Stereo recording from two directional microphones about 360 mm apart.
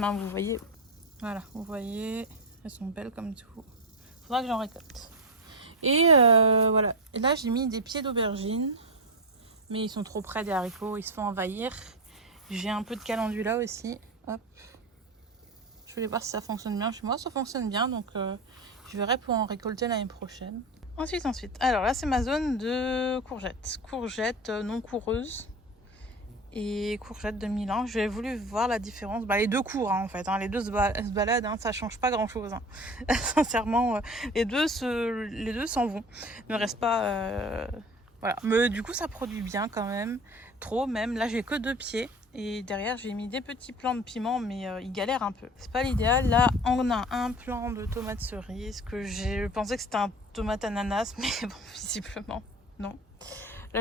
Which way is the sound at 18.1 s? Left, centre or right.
Centre.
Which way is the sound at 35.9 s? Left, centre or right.
Centre.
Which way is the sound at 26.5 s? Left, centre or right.
Centre.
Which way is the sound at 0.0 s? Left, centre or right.
Centre.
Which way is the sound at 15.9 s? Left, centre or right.
Centre.